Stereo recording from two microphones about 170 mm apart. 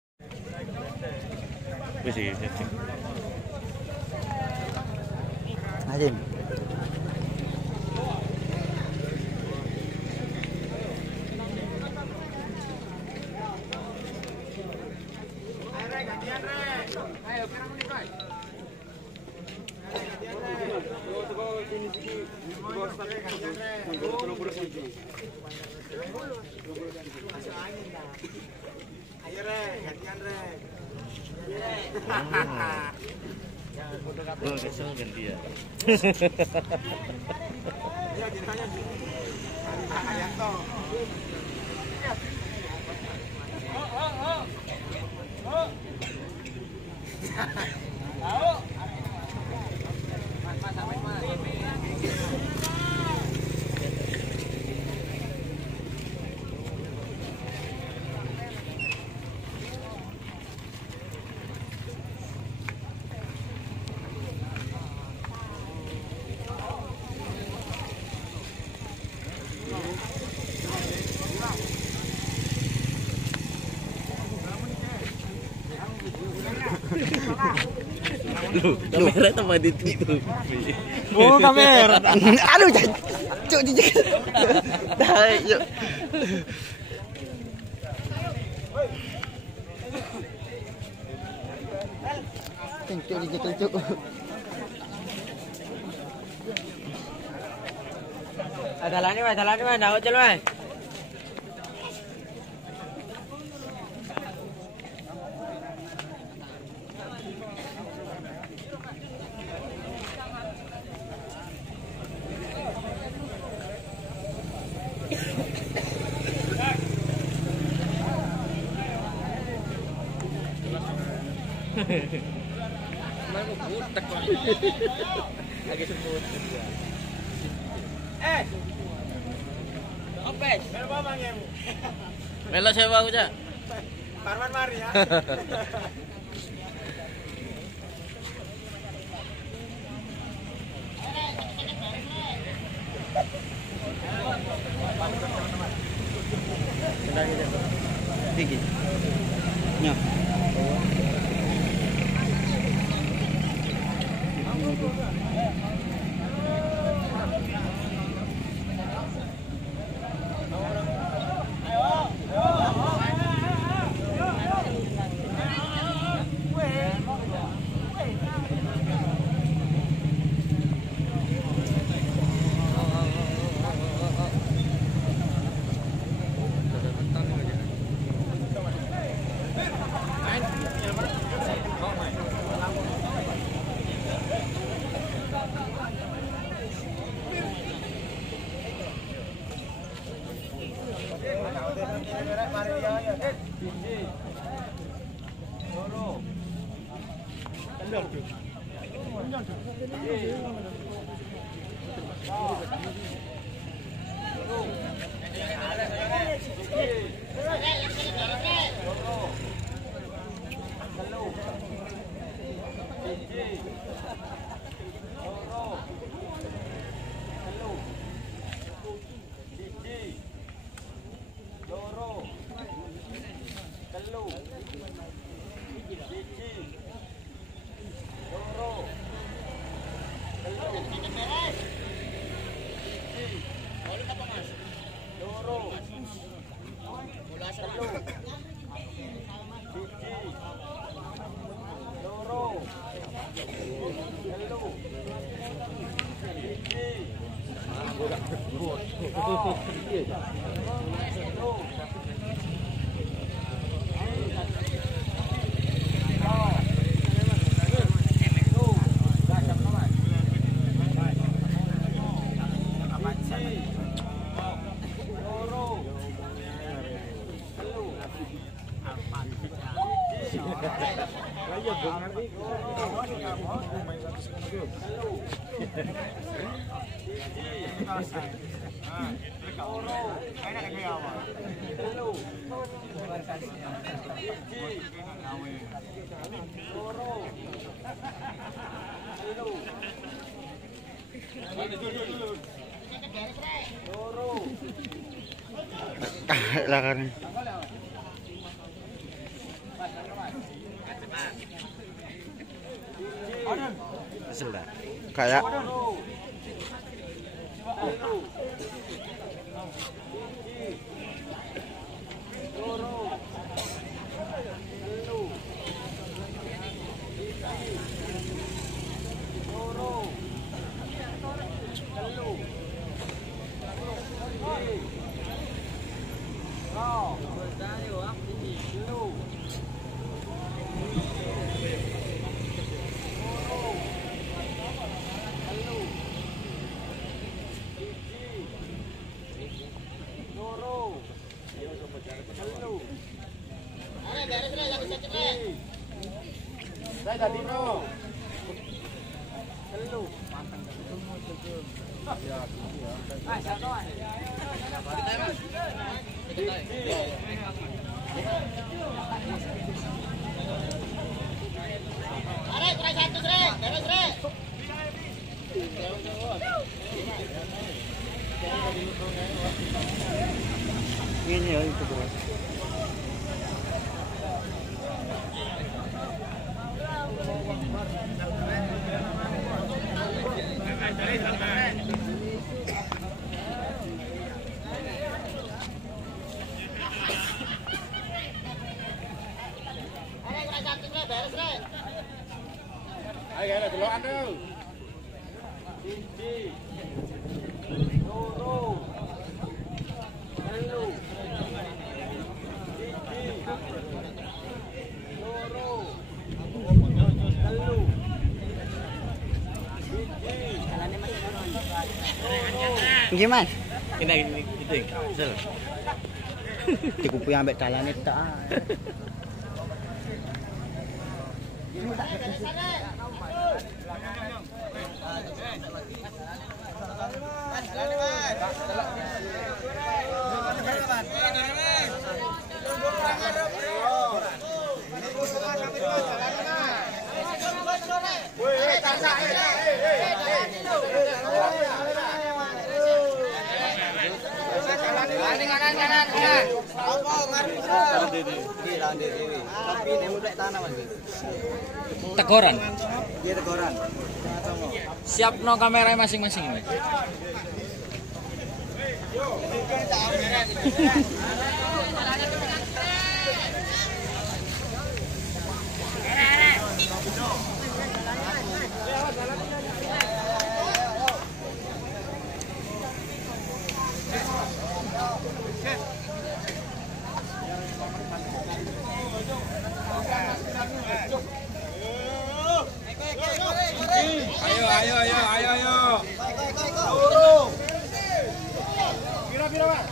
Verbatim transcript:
Wis iki. Ajim. Ayo kira menit, Pak. Ayo re, gantian re. Oh, kesel ganti ya. Ya, jenanya Arianto. Oh, oh, oh. Oh. Tahu. Mas, mas, sampai mas. Lu, kamera sama di itu. Oh, kamera. Aduh, cuk cuk. Dah, yuk. Cuk cuk cuk. Ada lani, ada lani, nak jalan, Mas. Lagi semut. Eh. Opes. Berapa mangemu? Melok sewa aku, Cak. Parman mari ya. Tinggi. Nyo. Lakan. Kayak saya tadi bro, lu manteng ya, ah satu Arek, try satu Srek, beres Srek. Ini ya itu bro. Ayo ada dulu anda. Tinggi. Loro. Telu. Tinggi. Loro. Telu. Tinggi mas. Kita gitu. Betul. Dikupu ambek dalane tak. Teguran. Iya teguran. Siap no kamera masing-masing ini. Ayo, ayo, ayo, ayo, ayo. Pira, pira, Pak.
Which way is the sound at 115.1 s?
10° left (ahead or behind).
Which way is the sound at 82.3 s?
Centre (ahead or behind).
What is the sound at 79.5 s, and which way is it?
Speech, 55° right (ahead or behind).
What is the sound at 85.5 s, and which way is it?
Speech, centre (ahead or behind).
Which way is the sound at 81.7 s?
35° right (ahead or behind).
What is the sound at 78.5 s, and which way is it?
Speech, 45° right (ahead or behind).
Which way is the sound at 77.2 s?
Centre (ahead or behind).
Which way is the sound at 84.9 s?
15° right (ahead or behind).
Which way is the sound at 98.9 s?
35° left (ahead or behind).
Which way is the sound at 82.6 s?
20° right (ahead or behind).